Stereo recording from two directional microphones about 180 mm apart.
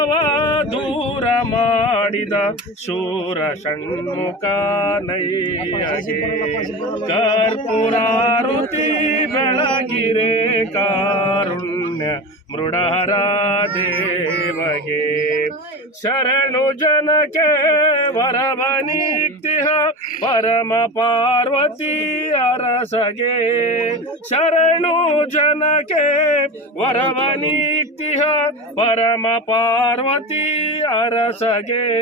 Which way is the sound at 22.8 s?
35° left (ahead or behind).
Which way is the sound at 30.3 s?
35° left (ahead or behind).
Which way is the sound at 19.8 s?
20° left (ahead or behind).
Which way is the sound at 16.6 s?
25° left (ahead or behind).